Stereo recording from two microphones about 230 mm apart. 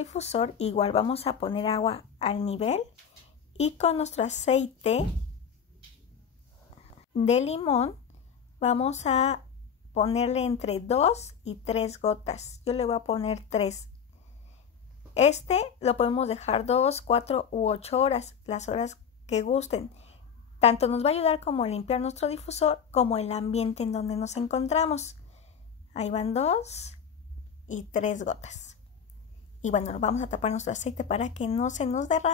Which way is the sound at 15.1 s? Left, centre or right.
Left.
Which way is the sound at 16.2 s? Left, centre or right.
Left.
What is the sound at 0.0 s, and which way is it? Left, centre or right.
A woman's voice, left.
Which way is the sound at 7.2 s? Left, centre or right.
Left.